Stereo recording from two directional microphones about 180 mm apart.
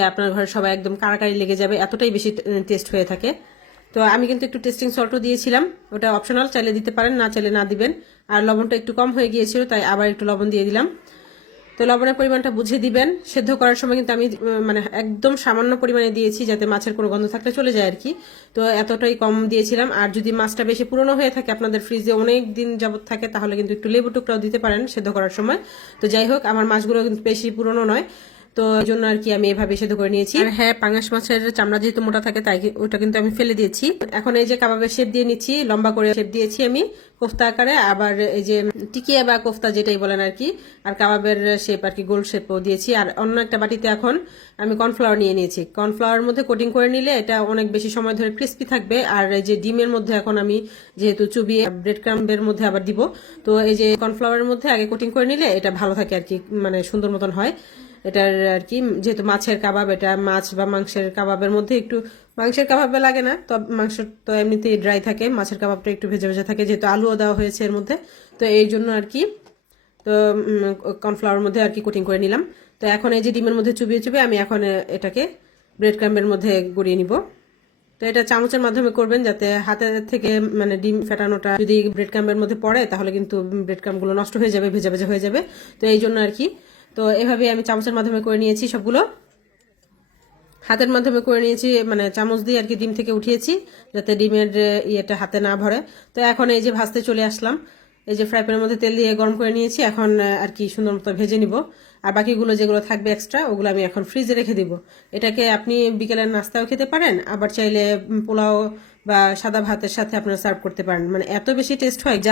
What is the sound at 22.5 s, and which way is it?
Speech, 40° left (ahead or behind).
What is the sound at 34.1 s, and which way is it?
Speech, 40° left (ahead or behind).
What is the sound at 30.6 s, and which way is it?
Speech, 55° left (ahead or behind).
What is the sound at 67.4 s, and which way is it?
Speech, 40° left (ahead or behind).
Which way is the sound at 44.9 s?
40° left (ahead or behind).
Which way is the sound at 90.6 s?
40° left (ahead or behind).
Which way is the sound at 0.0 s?
35° left (ahead or behind).